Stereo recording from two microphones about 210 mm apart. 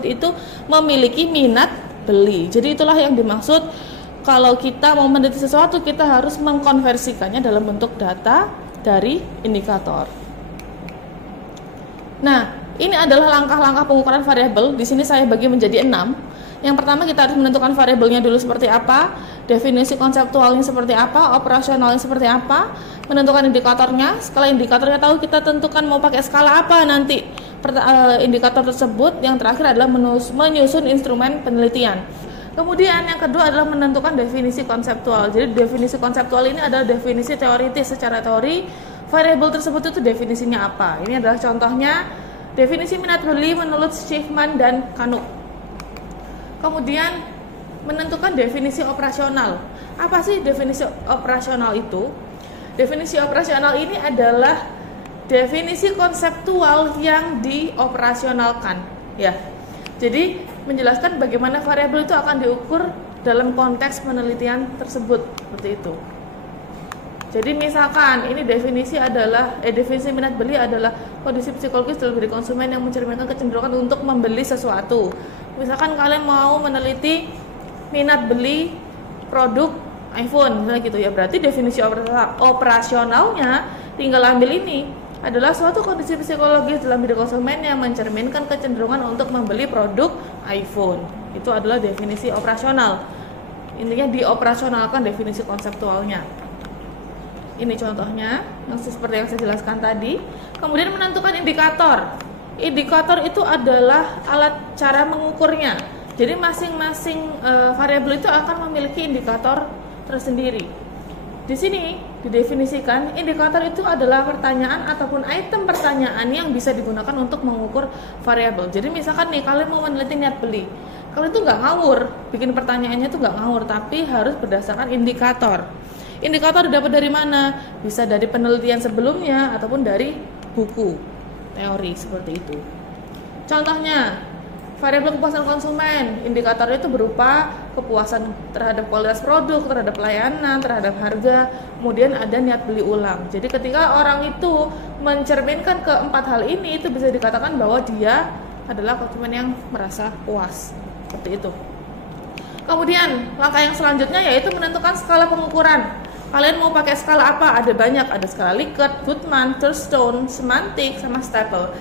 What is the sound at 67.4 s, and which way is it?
A woman's voice, 55° left (ahead or behind).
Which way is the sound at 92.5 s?
60° left (ahead or behind).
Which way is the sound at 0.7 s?
65° left (ahead or behind).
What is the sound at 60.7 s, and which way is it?
A woman's voice, 60° left (ahead or behind).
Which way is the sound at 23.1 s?
65° left (ahead or behind).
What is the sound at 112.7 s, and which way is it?
A woman's voice, 55° left (ahead or behind).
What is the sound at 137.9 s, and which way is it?
A woman's voice, 60° left (ahead or behind).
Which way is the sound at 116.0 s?
60° left (ahead or behind).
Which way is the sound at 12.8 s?
60° left (ahead or behind).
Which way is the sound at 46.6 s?
55° left (ahead or behind).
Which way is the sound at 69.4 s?
60° left (ahead or behind).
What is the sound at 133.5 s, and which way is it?
A woman's voice, 60° left (ahead or behind).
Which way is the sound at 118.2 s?
60° left (ahead or behind).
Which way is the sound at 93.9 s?
60° left (ahead or behind).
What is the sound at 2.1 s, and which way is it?
A woman's voice, 55° left (ahead or behind).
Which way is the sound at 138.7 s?
60° left (ahead or behind).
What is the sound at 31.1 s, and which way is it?
A woman's voice, 65° left (ahead or behind).